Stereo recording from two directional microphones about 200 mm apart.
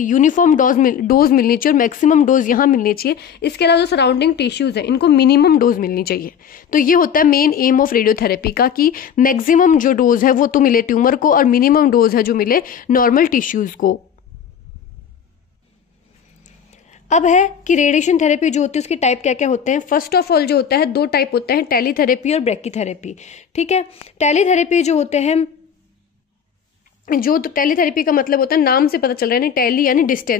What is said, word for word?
Uniform dose मिल dose मिलनी चाहिए और मैक्सिमम डोज यहाँ मिलनी चाहिए। इसके अलावा जो सराउंडिंग टिश्यूज हैं इनको मिनिमम डोज मिलनी चाहिए। तो ये होता है मेन एम ऑफ रेडियोथेरेपी का कि मैक्सिमम जो डोज है वो तो मिले ट्यूमर को और मिनिमम डोज है जो मिले नॉर्मल टिश्यूज को। अब है कि रेडिएशन थेरेपी जो होती है उसके टाइप क्या क्या होते हैं। फर्स्ट ऑफ ऑल जो होता है दो टाइप होते हैं, टेलीथेरेपी और ब्रैकीथेरेपी। ठीक है, टेलीथेरेपी जो होते हैं, जो टेलीथेरेपी का मतलब होता है नाम से पता चल रहा है ना, टेली यानी डिस्टेंस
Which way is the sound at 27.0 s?
45° left (ahead or behind).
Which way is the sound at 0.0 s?
40° left (ahead or behind).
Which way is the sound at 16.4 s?
35° left (ahead or behind).